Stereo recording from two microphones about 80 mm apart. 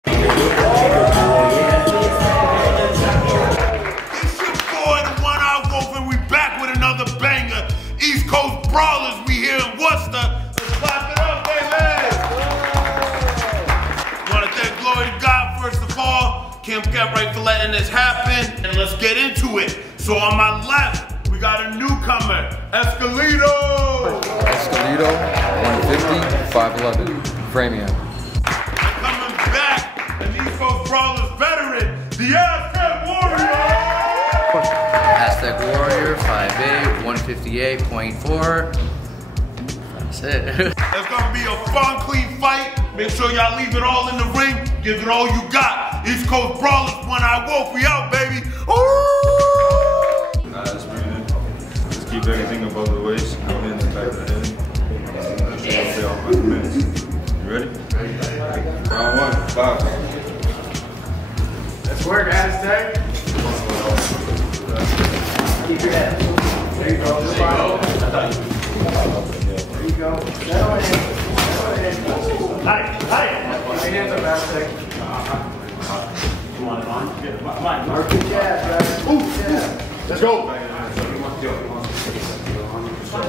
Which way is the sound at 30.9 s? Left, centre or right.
Right.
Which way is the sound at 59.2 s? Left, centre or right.
Centre.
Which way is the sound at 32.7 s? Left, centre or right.
Centre.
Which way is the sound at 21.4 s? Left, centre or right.
Left.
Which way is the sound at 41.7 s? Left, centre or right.
Centre.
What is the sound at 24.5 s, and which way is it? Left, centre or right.
Music, centre.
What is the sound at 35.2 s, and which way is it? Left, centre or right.
Music, centre.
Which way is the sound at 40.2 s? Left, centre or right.
Centre.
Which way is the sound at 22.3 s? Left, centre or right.
Left.